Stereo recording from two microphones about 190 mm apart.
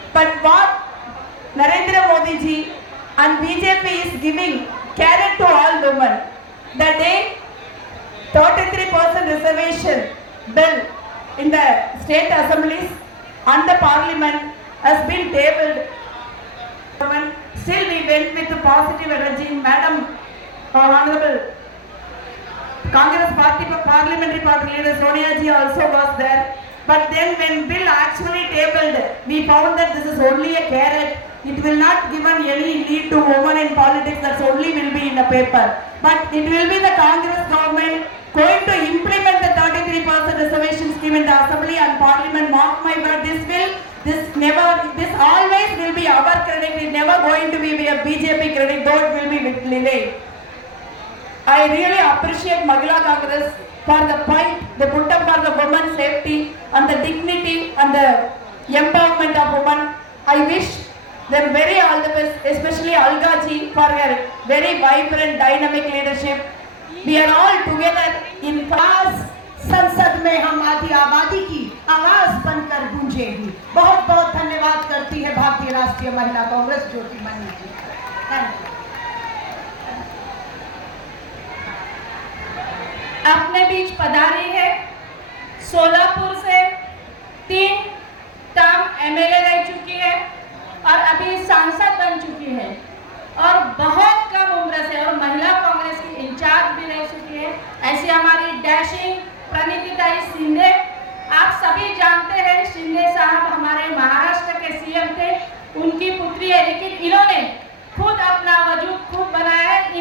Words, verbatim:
But what Narendra Modi ji and B J P is giving carrot to all women. The day thirty-three percent reservation bill in the state assemblies and the parliament has been tabled, still we went with the positive energy. Madam Honorable Congress Party Parliamentary Party leader Sonia ji also was there. But then when bill actually tabled, we found that this is only a carrot. It will not give any lead to women in politics. That's only will be in the paper. But it will be the Congress government going to implement the thirty-three percent reservation scheme in the Assembly and Parliament. Mark my word, this will, this never, this always will be our credit. It never going to be a B J P credit. Though it will be with delay. I really appreciate Mahila Congress for the fight they put up for the women's safety and the dignity and the empowerment of women. I wish them very all the best, especially Alga ji for her very vibrant, dynamic leadership. We are all together in class. संसद में हम आधी आबादी की आवाज बनकर गूंजेगी. बहुत बहुत धन्यवाद करती है भारतीय राष्ट्रीय महिला कांग्रेस ज्योतिमणि जी. Thank you. अपने बीच पधारी है सोलापुर से तीन टर्म एमएलए रह चुकी है और अभी सांसद बन चुकी है और बहुत कम उम्र से और महिला कांग्रेस की इंचार्ज भी रह चुकी है. ऐसी हमारी डैशिंग प्रणितिताई शिंदे. आप सभी जानते हैं शिंदे साहब हमारे महाराष्ट्र के सीएम थे. उनकी पुत्री है, लेकिन इन्होंने खुद अपना वजूद खुद बनाया है.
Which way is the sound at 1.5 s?
45° right (ahead or behind).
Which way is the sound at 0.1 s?
45° right (ahead or behind).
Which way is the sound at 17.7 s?
55° right (ahead or behind).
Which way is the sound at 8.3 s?
45° right (ahead or behind).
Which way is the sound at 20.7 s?
55° right (ahead or behind).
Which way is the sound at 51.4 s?
40° right (ahead or behind).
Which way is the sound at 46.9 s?
50° right (ahead or behind).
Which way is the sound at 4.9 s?
45° right (ahead or behind).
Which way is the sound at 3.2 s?
45° right (ahead or behind).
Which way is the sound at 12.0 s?
45° right (ahead or behind).